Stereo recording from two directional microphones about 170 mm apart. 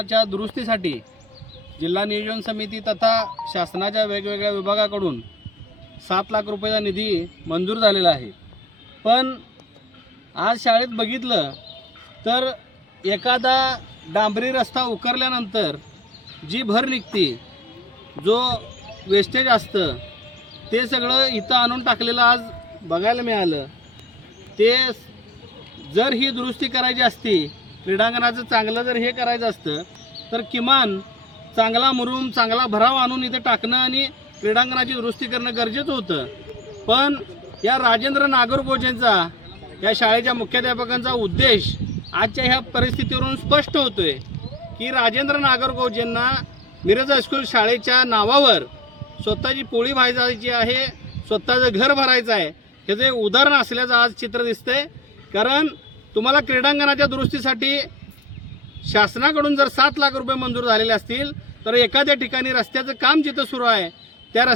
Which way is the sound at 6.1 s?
40° right (ahead or behind).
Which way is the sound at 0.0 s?
45° right (ahead or behind).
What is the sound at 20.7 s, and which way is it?
Speech, 40° right (ahead or behind).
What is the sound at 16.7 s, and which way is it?
Speech, 30° right (ahead or behind).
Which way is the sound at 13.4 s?
20° right (ahead or behind).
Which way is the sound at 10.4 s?
35° right (ahead or behind).